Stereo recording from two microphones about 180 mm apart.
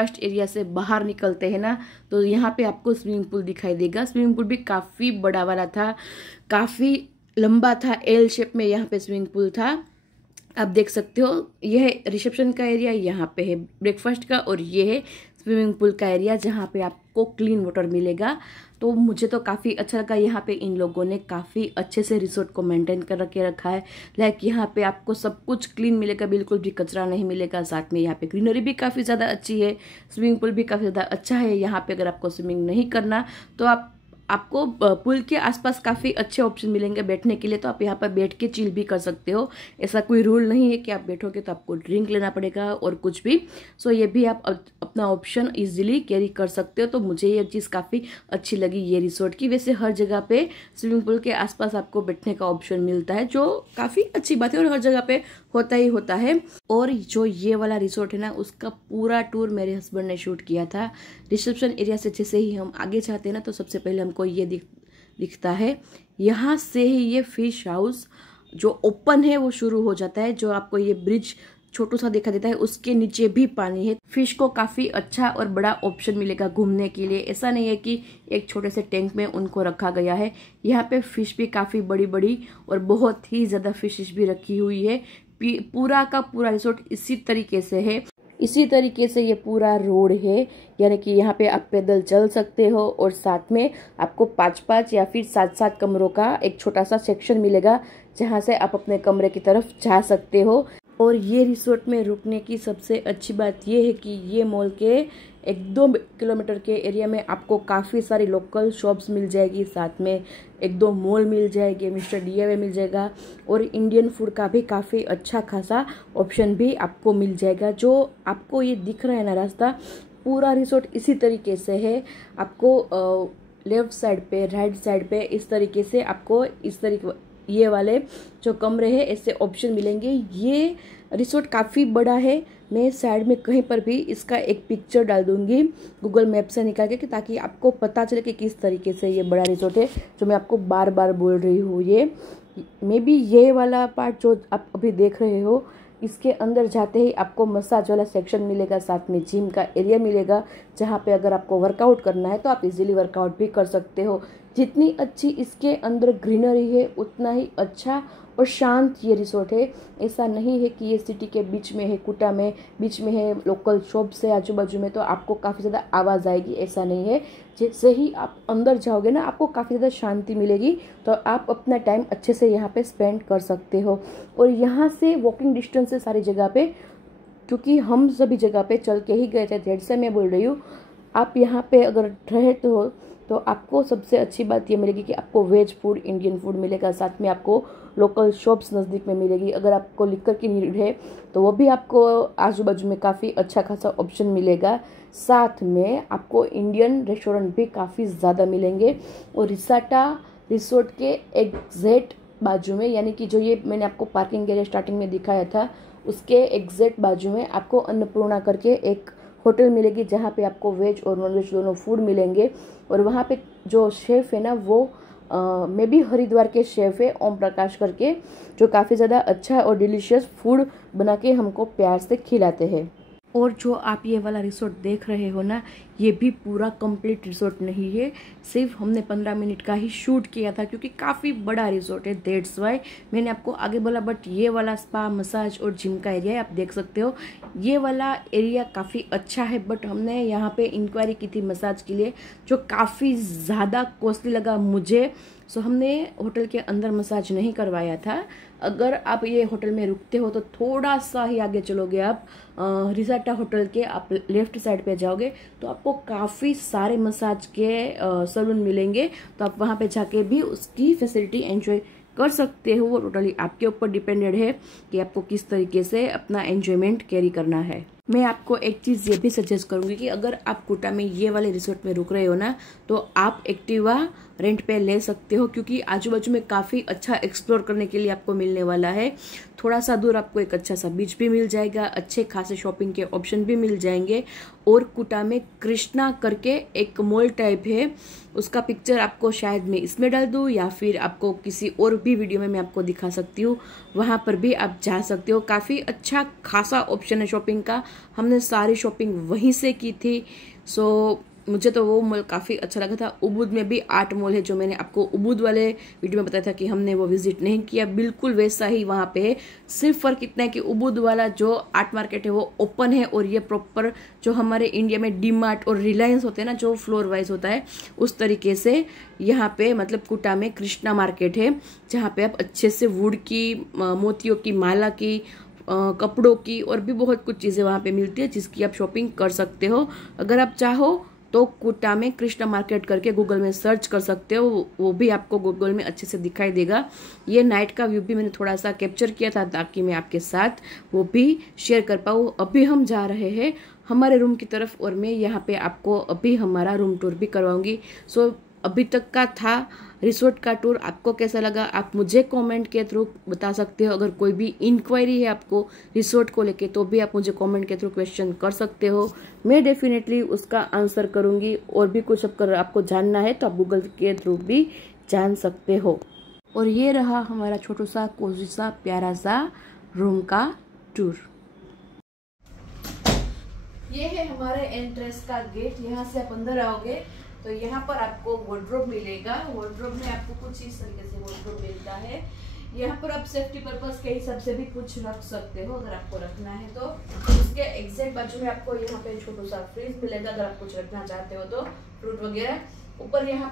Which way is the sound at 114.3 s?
10° left (ahead or behind).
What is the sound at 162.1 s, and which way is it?
A woman's voice, 20° left (ahead or behind).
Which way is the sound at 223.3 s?
10° left (ahead or behind).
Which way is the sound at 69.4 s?
Centre (ahead or behind).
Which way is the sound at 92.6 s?
10° left (ahead or behind).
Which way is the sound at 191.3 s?
15° left (ahead or behind).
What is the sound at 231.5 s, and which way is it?
Speech, 5° left (ahead or behind).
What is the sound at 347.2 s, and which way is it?
Speech, centre (ahead or behind).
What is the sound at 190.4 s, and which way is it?
A woman's voice, 5° right (ahead or behind).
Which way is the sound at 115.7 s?
10° left (ahead or behind).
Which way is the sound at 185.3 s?
15° left (ahead or behind).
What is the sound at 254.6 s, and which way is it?
A woman's voice, 10° left (ahead or behind).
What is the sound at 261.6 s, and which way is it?
A woman's voice, 15° left (ahead or behind).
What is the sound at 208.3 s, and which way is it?
A woman's voice, 20° left (ahead or behind).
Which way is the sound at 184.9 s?
10° right (ahead or behind).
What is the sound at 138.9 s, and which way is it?
A woman's voice, 10° left (ahead or behind).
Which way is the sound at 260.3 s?
25° left (ahead or behind).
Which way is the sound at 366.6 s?
20° left (ahead or behind).